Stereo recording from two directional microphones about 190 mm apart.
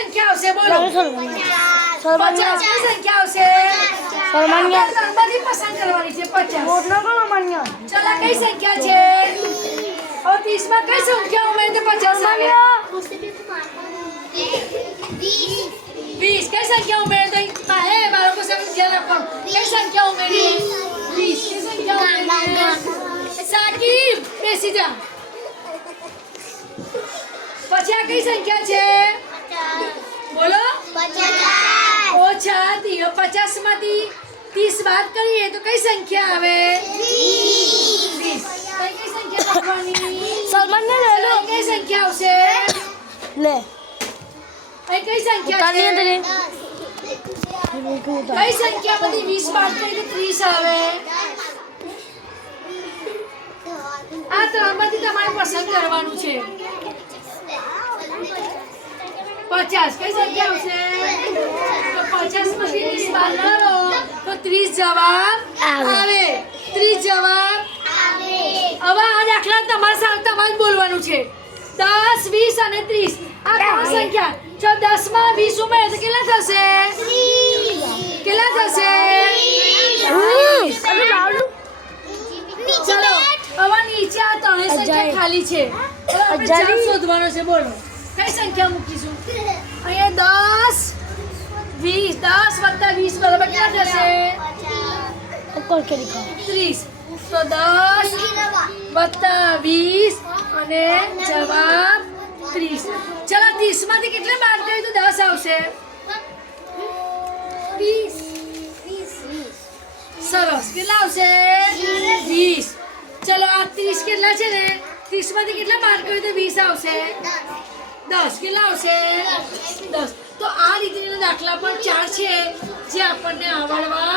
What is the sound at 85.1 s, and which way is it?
A woman's voice, 20° right (ahead or behind).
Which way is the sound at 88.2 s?
35° right (ahead or behind).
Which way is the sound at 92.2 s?
Centre (ahead or behind).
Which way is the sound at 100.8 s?
35° right (ahead or behind).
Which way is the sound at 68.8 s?
5° right (ahead or behind).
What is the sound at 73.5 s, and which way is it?
A woman's voice, 5° left (ahead or behind).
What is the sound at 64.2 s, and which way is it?
A woman's voice, 20° right (ahead or behind).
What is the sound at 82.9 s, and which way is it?
Children playing, 25° left (ahead or behind).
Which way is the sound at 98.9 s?
25° right (ahead or behind).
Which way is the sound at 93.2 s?
20° right (ahead or behind).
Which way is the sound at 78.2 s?
15° right (ahead or behind).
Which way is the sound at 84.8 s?
40° right (ahead or behind).